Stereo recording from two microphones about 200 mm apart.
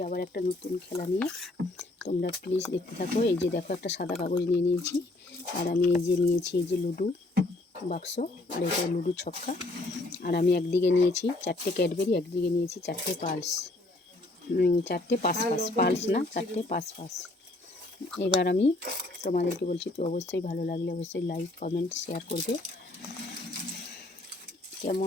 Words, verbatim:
আবার একটা নতুন খেলা নিয়ে তোমরা প্লিজ দেখতে থাকো। এই যে দেখো একটা সাদা কাগজ নিয়ে নিয়েছি, আর আমি এই যে নিয়েছি এই যে লুডো বাক্স, আর এটা লুডো ছক্কা, আর আমি একদিকে নিয়েছি চারটে ক্যাডবেরি, একদিকে নিয়েছি চারটে পালস, চারটে পাঁচ পাঁচ পালস না চারটে পাঁচ পাঁচ। এবার আমি তোমাদেরকে বলছি, তো অবশ্যই ভালো লাগলে অবশ্যই লাইক কমেন্ট শেয়ার করবে। কেমন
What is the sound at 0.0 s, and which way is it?
Speech, 45° left (ahead or behind).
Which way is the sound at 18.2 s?
55° left (ahead or behind).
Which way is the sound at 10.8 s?
60° left (ahead or behind).